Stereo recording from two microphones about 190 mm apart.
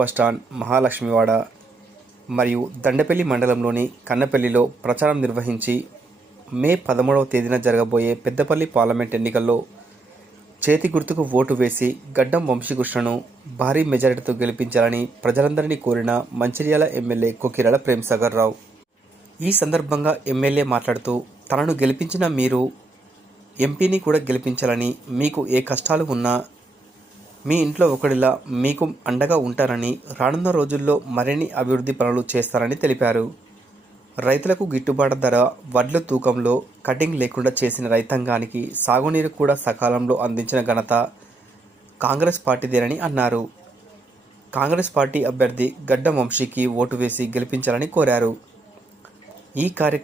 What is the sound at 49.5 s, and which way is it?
Speech, 10° right (ahead or behind).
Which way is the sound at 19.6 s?
5° right (ahead or behind).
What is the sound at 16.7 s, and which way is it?
Speech, 10° right (ahead or behind).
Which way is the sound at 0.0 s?
10° right (ahead or behind).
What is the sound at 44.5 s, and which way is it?
Speech, 5° right (ahead or behind).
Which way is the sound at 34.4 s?
10° left (ahead or behind).